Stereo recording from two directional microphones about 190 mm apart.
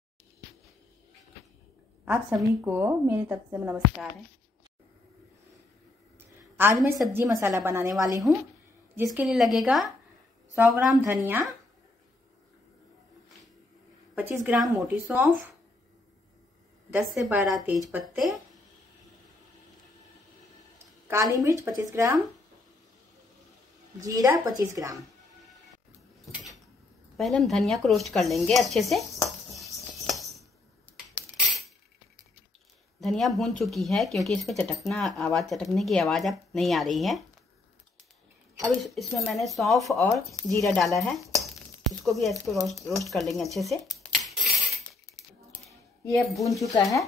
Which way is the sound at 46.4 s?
15° left (ahead or behind).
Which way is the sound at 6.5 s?
10° right (ahead or behind).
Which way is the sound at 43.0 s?
Centre (ahead or behind).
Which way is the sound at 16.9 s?
5° right (ahead or behind).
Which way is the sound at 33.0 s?
Centre (ahead or behind).